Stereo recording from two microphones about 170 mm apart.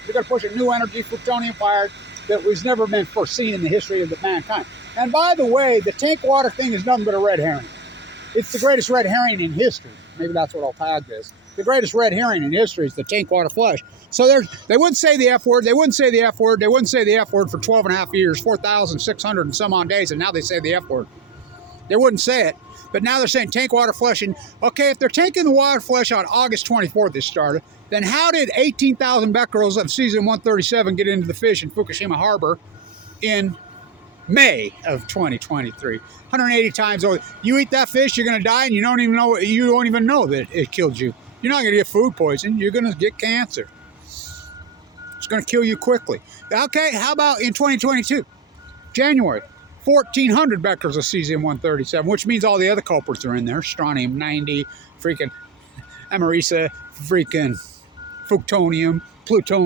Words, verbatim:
We're going to push a new energy plutonium fire that was never been foreseen in the history of the mankind. And by the way, the tank water thing is nothing but a red herring. It's the greatest red herring in history. Maybe that's what I'll tag this. The greatest red herring in history is the tank water flush. So they wouldn't say the F word, they wouldn't say the F word, they wouldn't say the F word for twelve and a half years, four thousand six hundred and some odd days, and now they say the F word. They wouldn't say it, but now they're saying tank water flushing. Okay, if they're taking the water flush on August twenty-fourth it started, then how did eighteen thousand becquerels of cesium one thirty-seven get into the fish in Fukushima Harbor in May of twenty twenty-three? one hundred eighty times over. You eat that fish, you're going to die, and you don't even know, you don't even know that it killed you. You're not going to get food poisoning. You're going to get cancer. It's going to kill you quickly. Okay, how about in twenty twenty-two? January, fourteen hundred becquerels of cesium one thirty-seven, which means all the other culprits are in there. Strontium ninety, freaking americium, freaking plutonium, plutonium.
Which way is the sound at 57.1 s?
70° right (ahead or behind).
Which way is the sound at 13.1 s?
60° right (ahead or behind).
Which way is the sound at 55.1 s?
90° right.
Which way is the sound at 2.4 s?
90° right.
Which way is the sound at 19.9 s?
90° right.